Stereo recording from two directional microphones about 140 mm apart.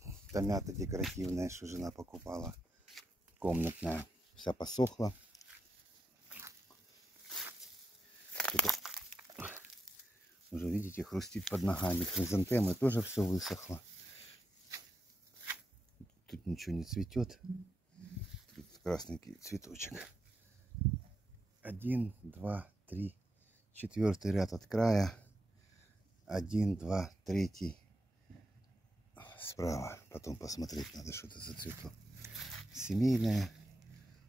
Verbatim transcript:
Та мята декоративная, что жена покупала, комнатная, вся посохла. Уже, видите, хрустит под ногами. Хризантемы тоже все высохло. Тут ничего не цветет. Тут красненький цветочек. Один, два, три. Четвертый ряд от края. Один, два, третий. Справа. Потом посмотреть надо, что это за цветок. Семейная.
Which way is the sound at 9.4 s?
10° right (ahead or behind).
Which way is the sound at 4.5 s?
30° left (ahead or behind).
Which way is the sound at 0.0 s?
25° right (ahead or behind).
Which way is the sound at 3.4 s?
10° right (ahead or behind).